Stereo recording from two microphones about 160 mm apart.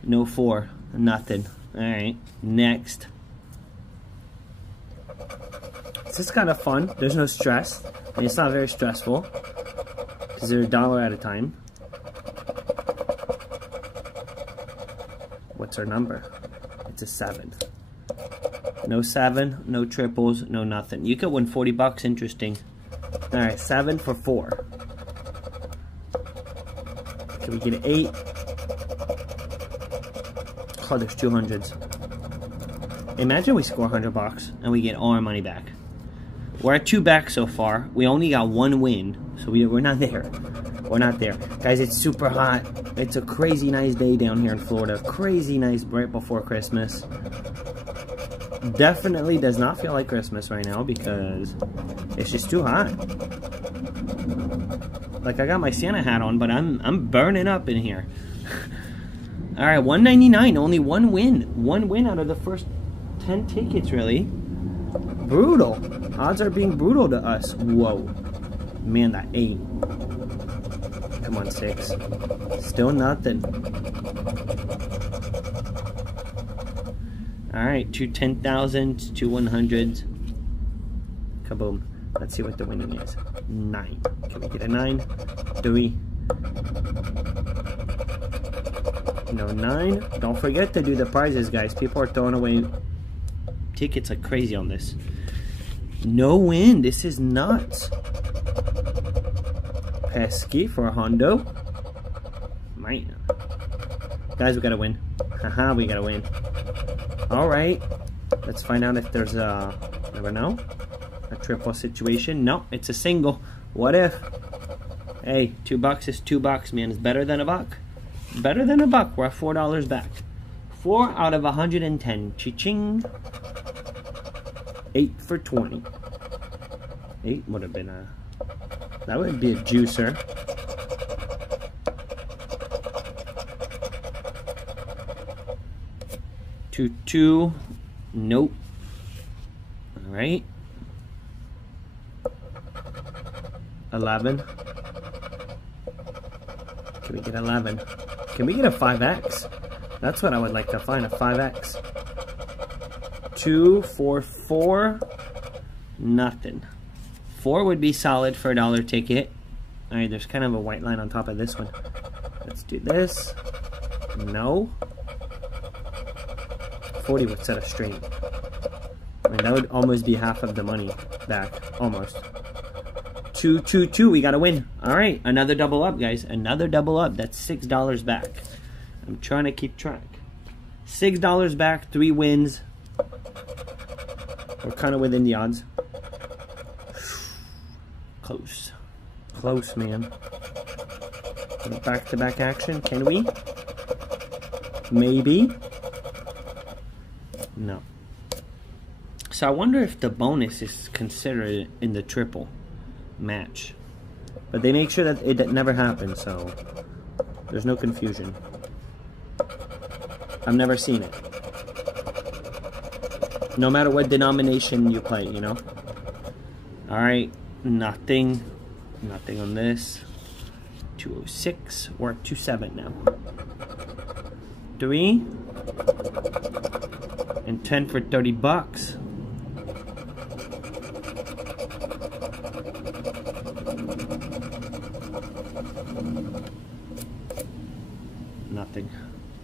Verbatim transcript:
No four, nothing. All right, next. This is kind of fun. There's no stress. I mean, it's not very stressful because they're a dollar at a time. What's our number? It's a seven. No seven, no triples, no nothing. You could win forty bucks. Interesting. All right, seven for four. Can we get an eight? Oh, there's two hundreds. Imagine we score one hundred bucks and we get all our money back. We're at two back so far. We only got one win, so we, we're not there. We're not there. Guys, it's super hot. It's a crazy nice day down here in Florida. Crazy nice right before Christmas. Definitely does not feel like Christmas right now because it's just too hot. Like, I got my Santa hat on, but I'm, I'm burning up in here. All right, one ninety-nine, only one win. One win out of the first ten tickets, really. Brutal. Odds are being brutal to us. Whoa. Man, that eight. Come on, six. Still nothing. All right, two ten thousands, two one hundreds. Kaboom. Let's see what the winning is. Nine. Can we get a nine? Do we? No nine. Don't forget to do the prizes, guys. People are throwing away tickets like crazy on this. No win. This is nuts. Pesky for a Hondo. Man. Guys, we gotta win. Haha, we gotta win. Alright. Let's find out if there's a, never know, a triple situation. No, it's a single. What if? Hey, two bucks is two bucks, man. It's better than a buck. Better than a buck. We're at four dollars back. Four out of one hundred ten. Cha-ching. Eight for twenty. Eight would have been a, that would be a juicer. Two, two. Nope. All right. eleven. Can we get eleven? Can we get a five X? That's what I would like to find, a five X. two, four, four. Nothing. four would be solid for a dollar ticket. All right, there's kind of a white line on top of this one. Let's do this. No. forty would set us straight. I mean, that would almost be half of the money back. Almost. Two, two, two. We got to win. All right, another double up, guys. Another double up. That's six dollars back. I'm trying to keep track. six dollars back, three wins. We're kind of within the odds. Close. Close, man. Back-to-back action. Can we? Maybe. No. So I wonder if the bonus is considered in the triple match. But they make sure that it that never happens, so there's no confusion. I've never seen it. No matter what denomination you play, you know? Alright, nothing. Nothing on this. two oh six. We're at two seven now. Three. And ten for thirty bucks. Nothing.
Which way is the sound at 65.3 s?
20° left (ahead or behind).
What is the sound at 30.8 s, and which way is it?
Speech, 20° left (ahead or behind).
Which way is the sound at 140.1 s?
Centre (ahead or behind).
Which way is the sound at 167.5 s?
20° left (ahead or behind).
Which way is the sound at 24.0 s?
15° left (ahead or behind).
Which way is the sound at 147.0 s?
15° left (ahead or behind).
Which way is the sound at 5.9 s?
15° left (ahead or behind).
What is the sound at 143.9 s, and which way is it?
Speech, 15° left (ahead or behind).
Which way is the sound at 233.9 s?
15° left (ahead or behind).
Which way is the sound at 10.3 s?
20° left (ahead or behind).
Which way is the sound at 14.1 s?
15° left (ahead or behind).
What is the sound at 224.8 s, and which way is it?
Speech, 15° left (ahead or behind).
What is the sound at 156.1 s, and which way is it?
Speech, 5° left (ahead or behind).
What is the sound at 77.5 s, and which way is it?
Speech, 5° left (ahead or behind).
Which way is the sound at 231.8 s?
5° left (ahead or behind).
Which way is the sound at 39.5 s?
15° left (ahead or behind).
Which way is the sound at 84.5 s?
15° left (ahead or behind).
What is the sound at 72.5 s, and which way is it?
Speech, 20° left (ahead or behind).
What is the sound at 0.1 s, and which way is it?
Speech, 5° left (ahead or behind).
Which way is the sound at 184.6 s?
20° left (ahead or behind).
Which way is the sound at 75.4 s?
20° left (ahead or behind).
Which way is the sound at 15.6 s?
20° left (ahead or behind).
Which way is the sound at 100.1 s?
20° left (ahead or behind).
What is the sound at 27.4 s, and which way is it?
Speech, 15° left (ahead or behind).